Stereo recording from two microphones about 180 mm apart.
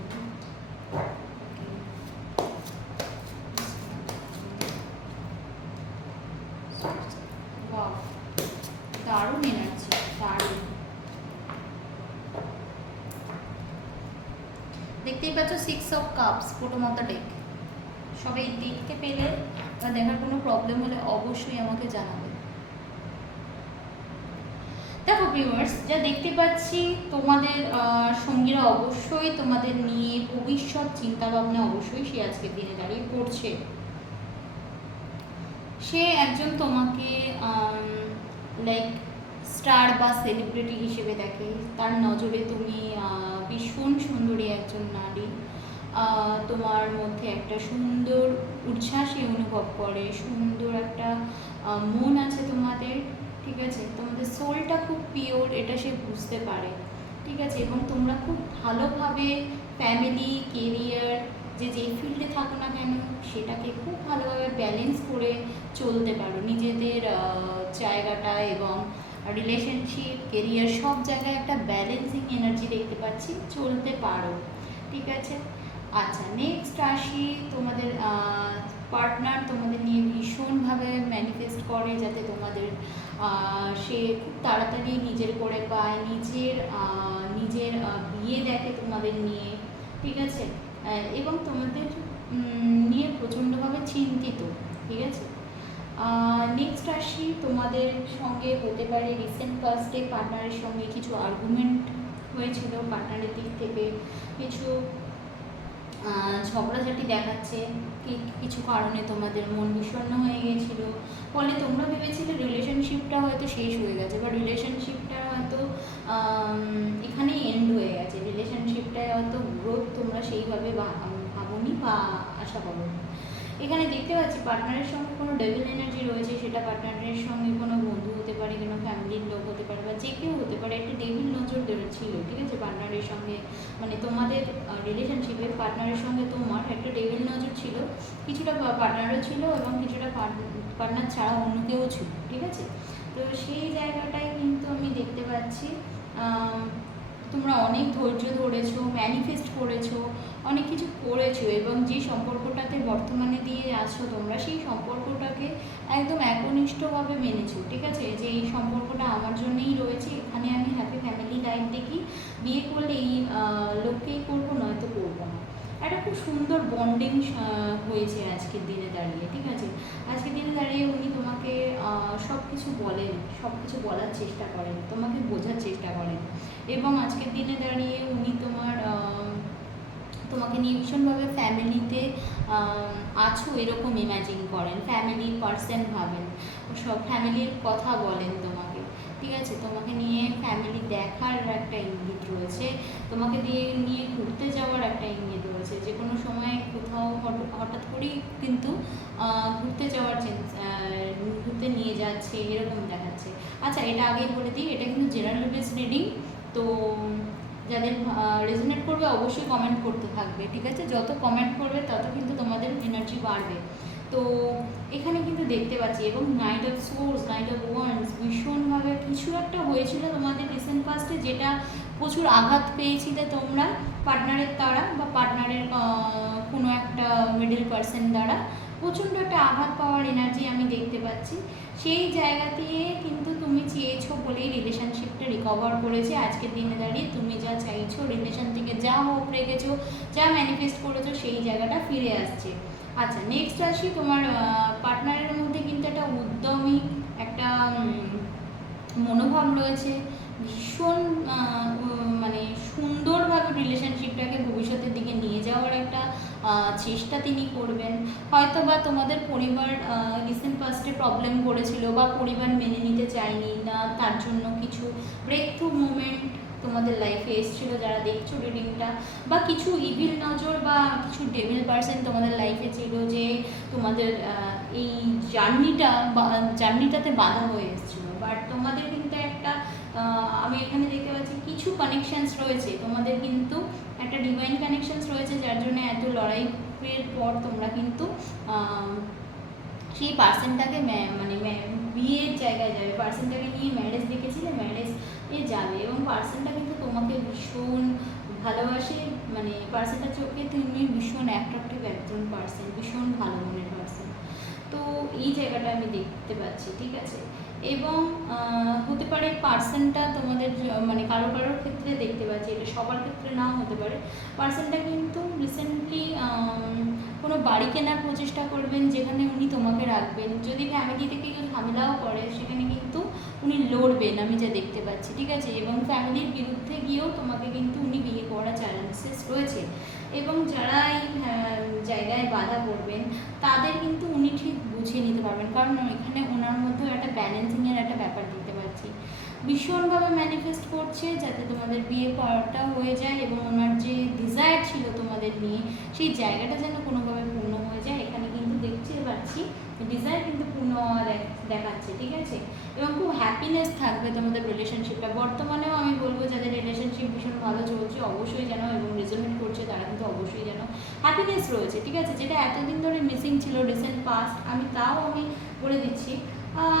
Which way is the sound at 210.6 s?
45° right (ahead or behind).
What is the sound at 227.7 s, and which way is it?
A woman's voice, 35° right (ahead or behind).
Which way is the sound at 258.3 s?
40° right (ahead or behind).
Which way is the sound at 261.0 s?
40° right (ahead or behind).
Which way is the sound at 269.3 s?
35° right (ahead or behind).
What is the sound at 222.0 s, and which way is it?
A woman's voice, 40° right (ahead or behind).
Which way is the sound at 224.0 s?
35° right (ahead or behind).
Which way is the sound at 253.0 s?
35° right (ahead or behind).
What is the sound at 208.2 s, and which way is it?
A woman's voice, 35° right (ahead or behind).